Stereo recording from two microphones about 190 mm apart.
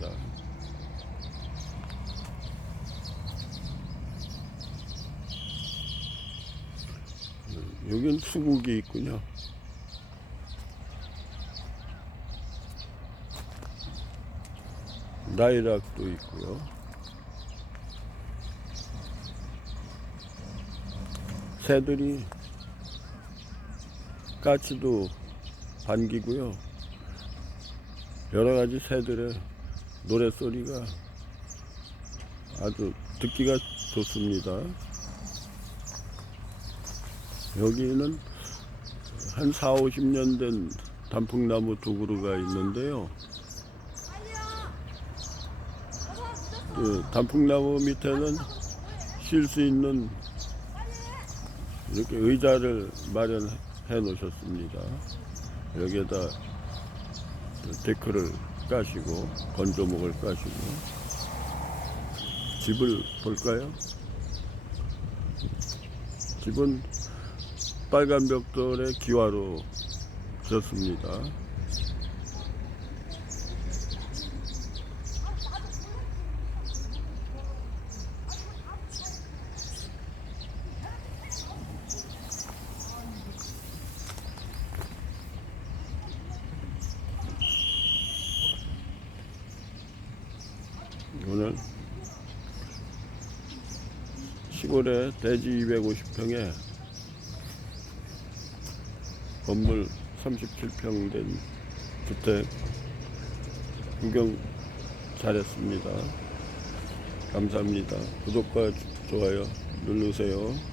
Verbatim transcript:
Так. 여긴 수국이 있군요. 라이락도 있고요. 새들이 까치도 반기고요. 여러가지 새들의 노랫소리가 아주 듣기가 좋습니다. 여기는 한 사오십 년 된 단풍나무 두 그루가 있는데요. 그 단풍나무 밑에는 쉴 수 있는 이렇게 의자를 마련해 놓으셨습니다. 여기에다 데크를 까시고 건조목을 까시고. 집을 볼까요? 집은 빨간 벽돌의 기와로 지었습니다. 오늘 시골에 대지 이백오십 평에 건물 삼십칠 평 된 주택 구경 잘했습니다. 감사합니다. 구독과 좋아요 누르세요.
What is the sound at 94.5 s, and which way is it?
Speech, 5° right (ahead or behind).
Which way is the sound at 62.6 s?
20° right (ahead or behind).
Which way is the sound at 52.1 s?
10° right (ahead or behind).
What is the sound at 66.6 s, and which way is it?
Speech, 10° right (ahead or behind).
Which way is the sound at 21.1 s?
10° right (ahead or behind).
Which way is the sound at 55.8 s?
5° right (ahead or behind).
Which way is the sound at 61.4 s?
50° left (ahead or behind).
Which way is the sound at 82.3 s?
35° left (ahead or behind).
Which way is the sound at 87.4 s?
60° left (ahead or behind).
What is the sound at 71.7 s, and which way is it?
Bird, 40° left (ahead or behind).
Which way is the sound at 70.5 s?
10° right (ahead or behind).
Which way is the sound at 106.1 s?
50° left (ahead or behind).